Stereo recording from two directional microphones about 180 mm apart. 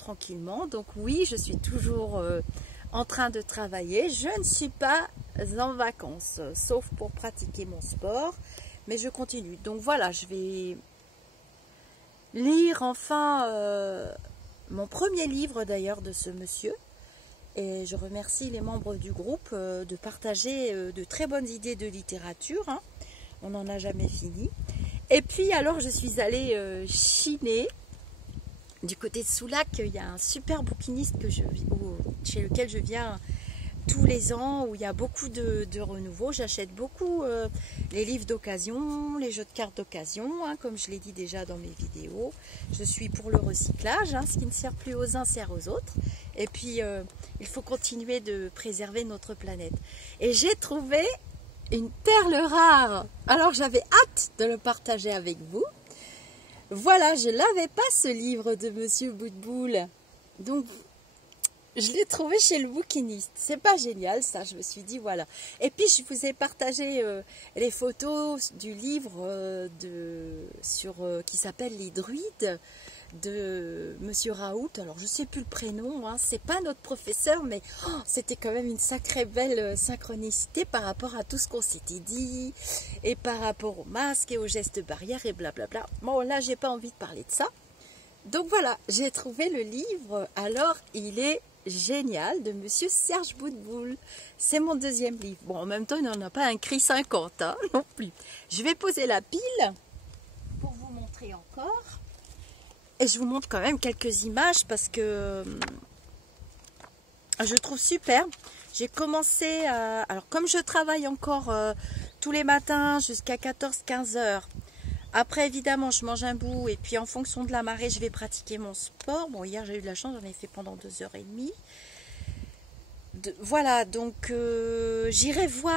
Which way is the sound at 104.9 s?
5° right (ahead or behind).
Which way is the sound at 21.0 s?
5° right (ahead or behind).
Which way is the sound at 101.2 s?
45° right (ahead or behind).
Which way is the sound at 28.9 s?
Centre (ahead or behind).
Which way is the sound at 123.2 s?
Centre (ahead or behind).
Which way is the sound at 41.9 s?
5° right (ahead or behind).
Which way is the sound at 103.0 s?
15° right (ahead or behind).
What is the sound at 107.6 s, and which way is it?
Speech, 5° right (ahead or behind).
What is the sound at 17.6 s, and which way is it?
Speech, 15° right (ahead or behind).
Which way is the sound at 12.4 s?
10° right (ahead or behind).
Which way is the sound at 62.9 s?
25° right (ahead or behind).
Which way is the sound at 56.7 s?
15° right (ahead or behind).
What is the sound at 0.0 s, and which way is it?
Speech, 10° right (ahead or behind).